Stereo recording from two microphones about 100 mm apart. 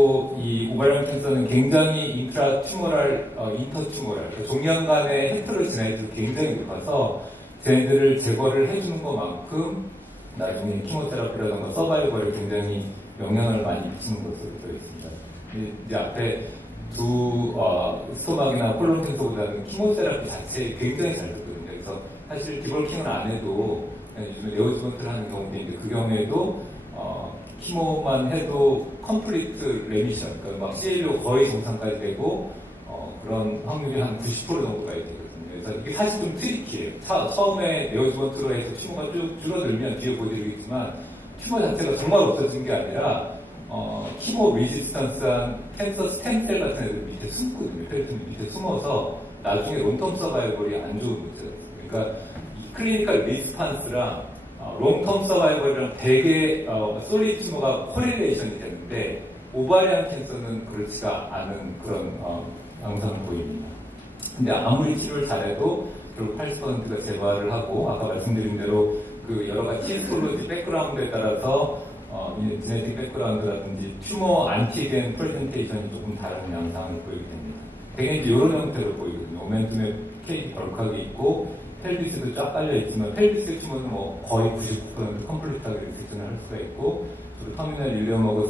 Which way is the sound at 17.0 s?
20° left (ahead or behind).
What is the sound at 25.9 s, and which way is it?
A man's voice, 20° left (ahead or behind).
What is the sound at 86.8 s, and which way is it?
A man's voice, 15° left (ahead or behind).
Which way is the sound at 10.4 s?
20° left (ahead or behind).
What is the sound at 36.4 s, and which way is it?
A man's voice, 20° left (ahead or behind).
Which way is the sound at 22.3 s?
20° left (ahead or behind).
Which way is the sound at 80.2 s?
15° left (ahead or behind).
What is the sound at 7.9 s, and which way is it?
A man's voice, 20° left (ahead or behind).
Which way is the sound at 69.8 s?
20° left (ahead or behind).